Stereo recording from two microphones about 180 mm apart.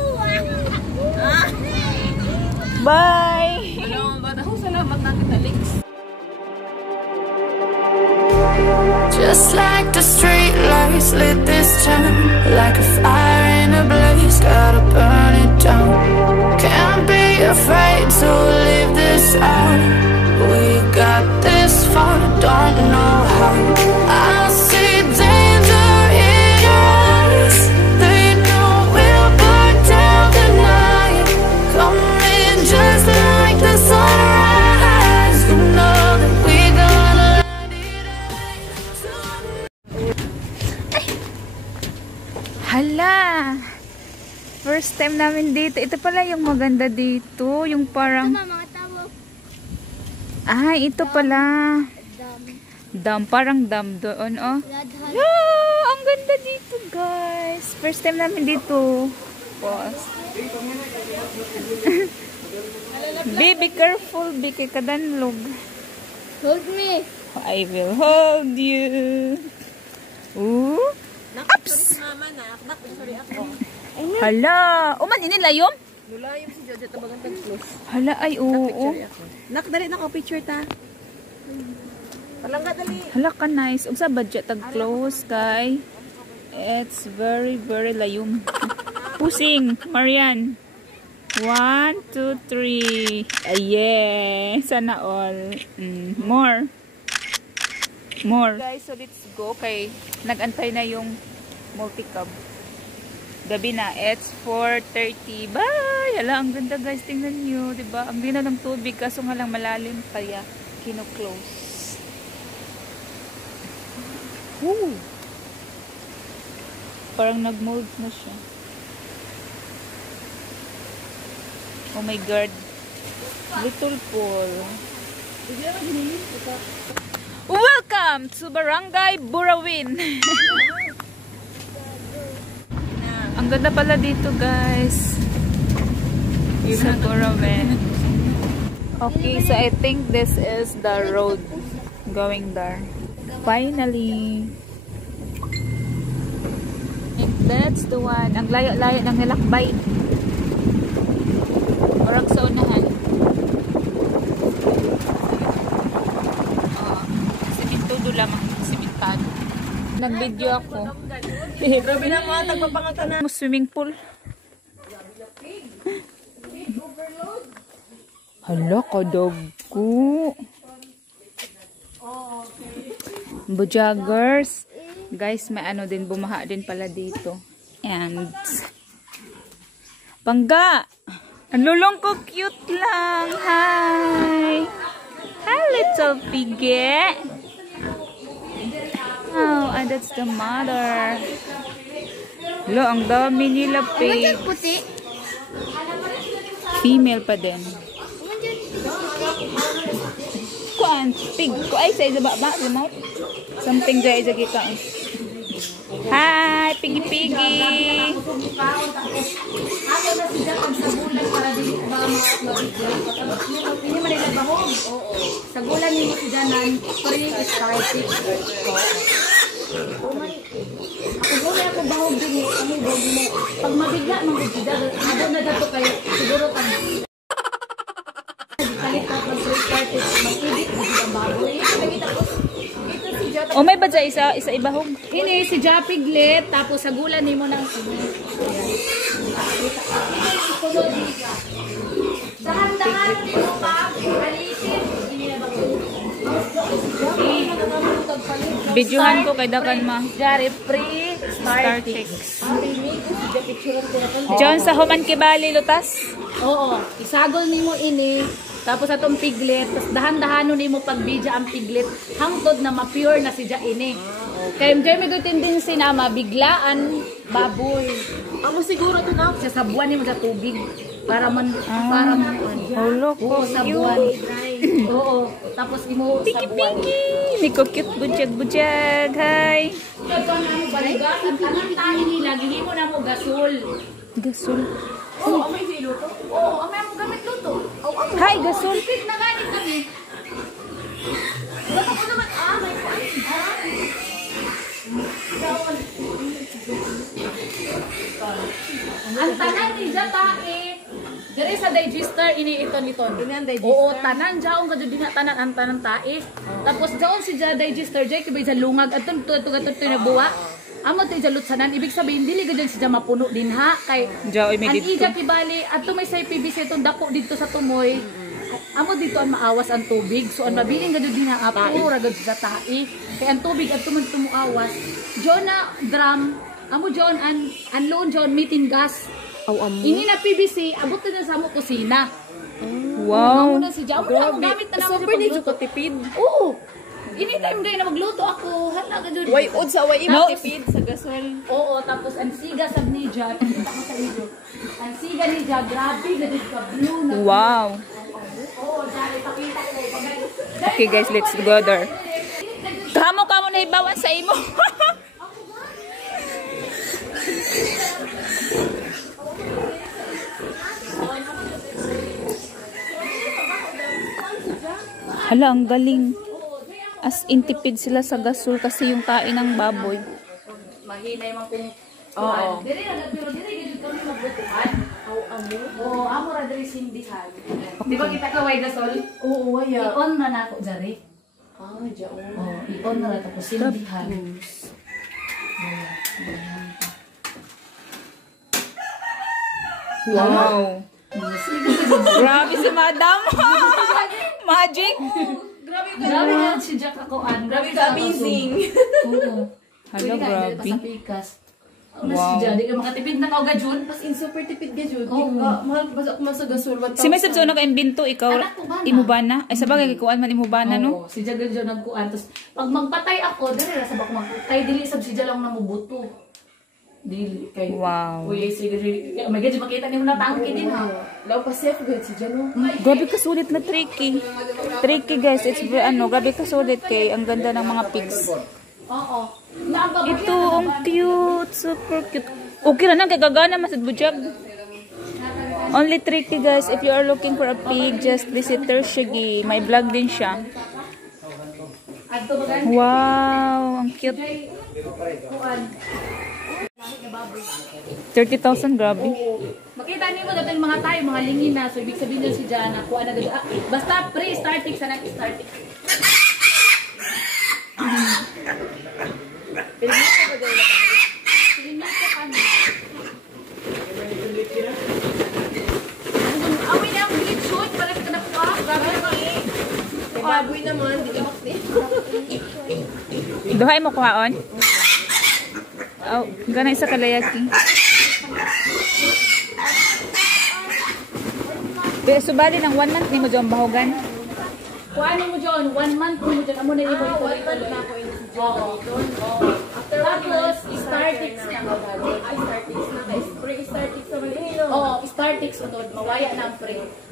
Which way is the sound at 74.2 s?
20° left (ahead or behind).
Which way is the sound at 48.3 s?
60° left (ahead or behind).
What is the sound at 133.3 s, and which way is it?
Speech, centre (ahead or behind).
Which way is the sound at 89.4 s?
35° right (ahead or behind).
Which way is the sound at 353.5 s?
45° left (ahead or behind).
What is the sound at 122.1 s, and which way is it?
Speech, centre (ahead or behind).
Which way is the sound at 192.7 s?
Centre (ahead or behind).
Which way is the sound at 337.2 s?
30° right (ahead or behind).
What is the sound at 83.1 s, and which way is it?
Speech, 25° right (ahead or behind).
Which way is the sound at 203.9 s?
50° left (ahead or behind).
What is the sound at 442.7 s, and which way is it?
A woman's voice, 10° left (ahead or behind).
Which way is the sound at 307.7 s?
50° right (ahead or behind).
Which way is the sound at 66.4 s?
60° left (ahead or behind).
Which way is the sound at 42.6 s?
Centre (ahead or behind).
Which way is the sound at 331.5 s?
65° right (ahead or behind).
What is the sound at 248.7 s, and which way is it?
A woman's voice, 5° left (ahead or behind).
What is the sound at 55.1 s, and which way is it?
Speech, centre (ahead or behind).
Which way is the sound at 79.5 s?
50° right (ahead or behind).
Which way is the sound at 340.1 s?
35° left (ahead or behind).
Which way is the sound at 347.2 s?
10° left (ahead or behind).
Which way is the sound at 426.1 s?
20° left (ahead or behind).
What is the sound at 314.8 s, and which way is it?
A woman's voice, 70° right (ahead or behind).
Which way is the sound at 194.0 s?
60° left (ahead or behind).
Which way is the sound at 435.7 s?
5° left (ahead or behind).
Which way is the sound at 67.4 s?
35° left (ahead or behind).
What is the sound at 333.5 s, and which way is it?
A woman's voice, 25° right (ahead or behind).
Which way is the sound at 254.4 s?
5° right (ahead or behind).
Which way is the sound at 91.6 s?
35° right (ahead or behind).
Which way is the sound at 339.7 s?
45° left (ahead or behind).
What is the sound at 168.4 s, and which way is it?
Speech, 20° left (ahead or behind).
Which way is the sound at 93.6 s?
35° right (ahead or behind).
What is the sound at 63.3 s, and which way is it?
Speech, 20° left (ahead or behind).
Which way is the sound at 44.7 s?
15° left (ahead or behind).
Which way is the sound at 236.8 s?
60° right (ahead or behind).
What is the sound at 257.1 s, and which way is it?
A woman's voice, 25° left (ahead or behind).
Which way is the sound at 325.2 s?
60° right (ahead or behind).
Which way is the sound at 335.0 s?
60° left (ahead or behind).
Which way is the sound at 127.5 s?
Centre (ahead or behind).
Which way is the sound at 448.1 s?
10° left (ahead or behind).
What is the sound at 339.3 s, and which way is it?
A woman's voice, 60° left (ahead or behind).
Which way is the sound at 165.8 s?
20° left (ahead or behind).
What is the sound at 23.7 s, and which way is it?
Music, centre (ahead or behind).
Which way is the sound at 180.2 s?
25° left (ahead or behind).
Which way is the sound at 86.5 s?
35° right (ahead or behind).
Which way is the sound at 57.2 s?
10° left (ahead or behind).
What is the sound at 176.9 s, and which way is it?
Speech, 15° left (ahead or behind).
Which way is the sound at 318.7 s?
65° right (ahead or behind).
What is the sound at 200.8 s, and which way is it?
Speech, 30° left (ahead or behind).